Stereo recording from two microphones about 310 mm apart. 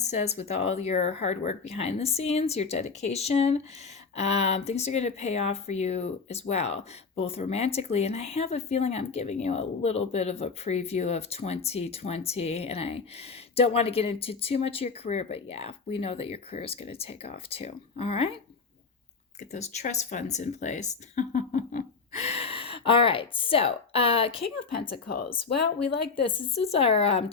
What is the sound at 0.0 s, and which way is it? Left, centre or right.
Speech, left.